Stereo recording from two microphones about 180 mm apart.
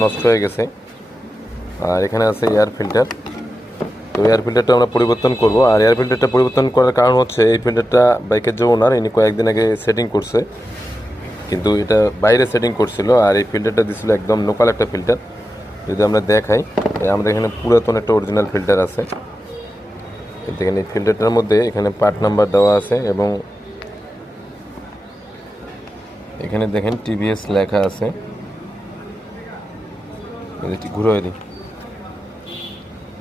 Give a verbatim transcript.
নষ্ট হয়ে গেছে। আর এখানে আছে এয়ার ফিল্টার। তো এয়ার ফিল্টারটা আমরা পরিবর্তন করব। আর এয়ার ফিল্টারটা পরিবর্তন করার কারণ হচ্ছে এই ফিল্টারটা বাইকের যে ওনার ইনি কয়েকদিন আগে সেটিং করছে, কিন্তু এটা বাইরে সেটিং করছিল। আর এই ফিল্টারটা দিছিল একদম লোকাল একটা ফিল্টার। যদি আমরা দেখাই, আমাদের এখানে পুরাতন একটা অরিজিনাল ফিল্টার আছে। দেখেন এই ফিল্টারটার মধ্যে এখানে পার্ট নাম্বার দেওয়া আছে এবং এখানে দেখেন টিভিএস লেখা আছে। ঘুরে দিই।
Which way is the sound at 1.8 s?
15° left (ahead or behind).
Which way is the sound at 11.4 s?
20° left (ahead or behind).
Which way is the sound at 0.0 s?
15° left (ahead or behind).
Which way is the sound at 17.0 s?
15° left (ahead or behind).